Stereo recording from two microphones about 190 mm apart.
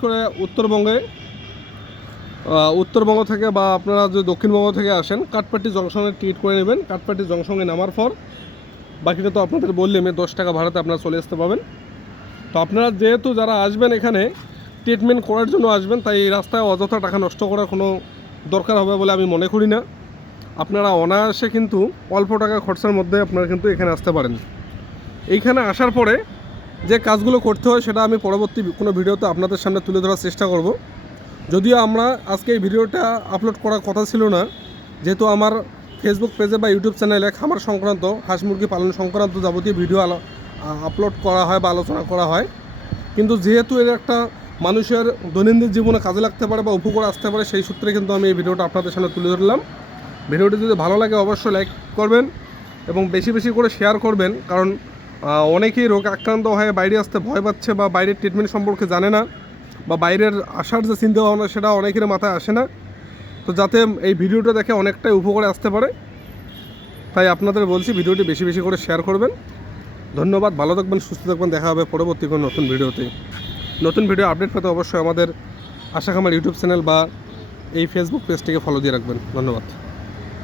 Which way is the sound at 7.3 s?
45° left (ahead or behind).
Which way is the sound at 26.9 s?
20° right (ahead or behind).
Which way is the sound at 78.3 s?
35° left (ahead or behind).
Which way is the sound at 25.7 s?
Centre (ahead or behind).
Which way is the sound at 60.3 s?
10° right (ahead or behind).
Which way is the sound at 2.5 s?
30° left (ahead or behind).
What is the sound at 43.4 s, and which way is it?
Speech, 15° right (ahead or behind).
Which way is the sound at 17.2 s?
35° left (ahead or behind).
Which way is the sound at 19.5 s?
20° left (ahead or behind).